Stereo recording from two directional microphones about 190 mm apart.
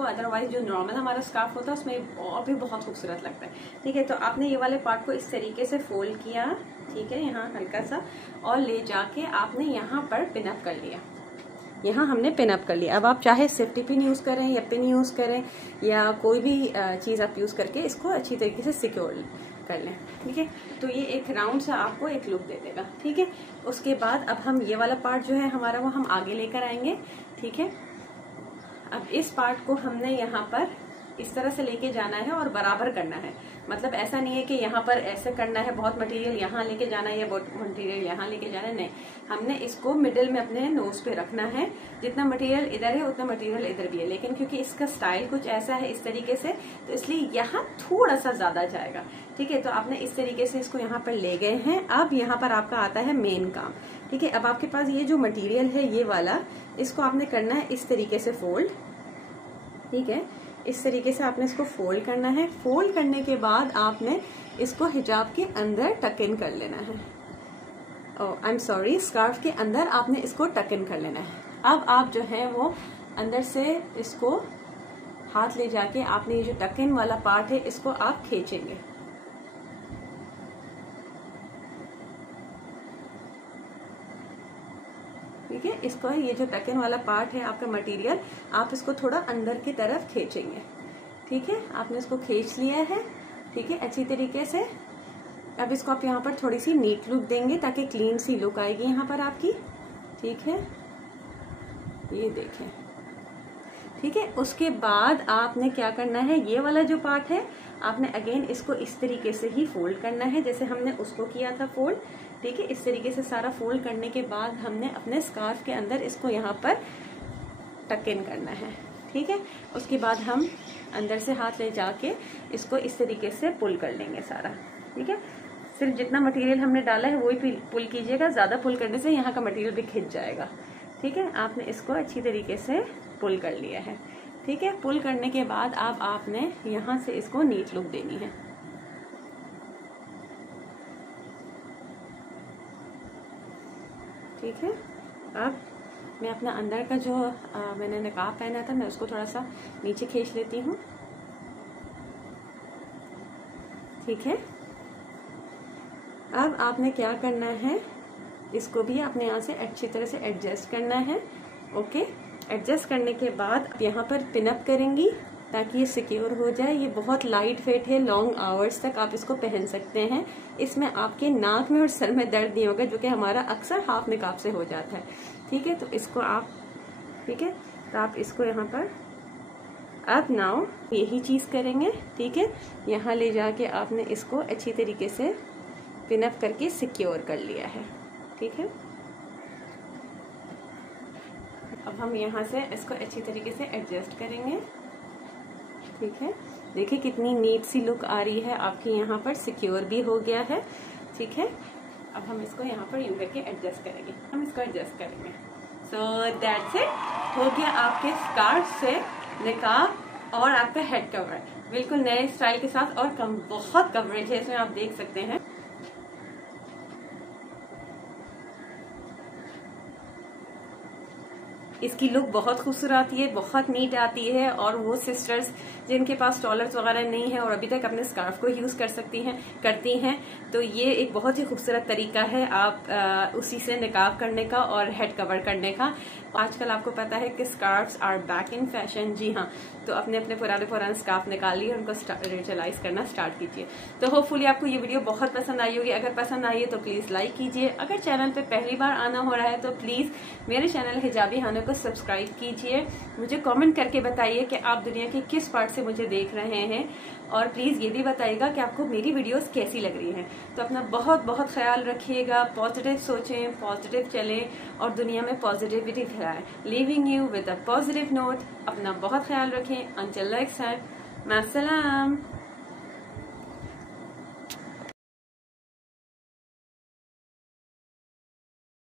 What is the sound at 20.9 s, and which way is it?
A woman's voice, 5° left (ahead or behind).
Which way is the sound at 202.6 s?
15° left (ahead or behind).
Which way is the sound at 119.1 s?
5° left (ahead or behind).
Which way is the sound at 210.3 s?
5° left (ahead or behind).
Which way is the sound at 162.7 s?
10° left (ahead or behind).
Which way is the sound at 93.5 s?
15° left (ahead or behind).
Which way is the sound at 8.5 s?
5° left (ahead or behind).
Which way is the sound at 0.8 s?
5° left (ahead or behind).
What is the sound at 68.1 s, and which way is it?
A woman's voice, 15° left (ahead or behind).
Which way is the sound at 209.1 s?
Centre (ahead or behind).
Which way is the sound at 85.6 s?
15° left (ahead or behind).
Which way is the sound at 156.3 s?
15° left (ahead or behind).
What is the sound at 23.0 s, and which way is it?
A woman's voice, 5° left (ahead or behind).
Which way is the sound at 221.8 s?
10° left (ahead or behind).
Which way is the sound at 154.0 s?
10° left (ahead or behind).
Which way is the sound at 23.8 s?
10° left (ahead or behind).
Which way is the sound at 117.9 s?
5° left (ahead or behind).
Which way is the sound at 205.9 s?
10° left (ahead or behind).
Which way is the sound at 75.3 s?
15° left (ahead or behind).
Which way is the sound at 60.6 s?
15° left (ahead or behind).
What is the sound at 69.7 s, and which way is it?
A woman's voice, 15° left (ahead or behind).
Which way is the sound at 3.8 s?
5° left (ahead or behind).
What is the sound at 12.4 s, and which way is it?
A woman's voice, 5° right (ahead or behind).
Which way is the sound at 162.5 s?
10° left (ahead or behind).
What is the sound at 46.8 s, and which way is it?
A woman's voice, 10° left (ahead or behind).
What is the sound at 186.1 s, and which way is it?
A woman's voice, centre (ahead or behind).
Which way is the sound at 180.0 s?
10° left (ahead or behind).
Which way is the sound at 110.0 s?
5° left (ahead or behind).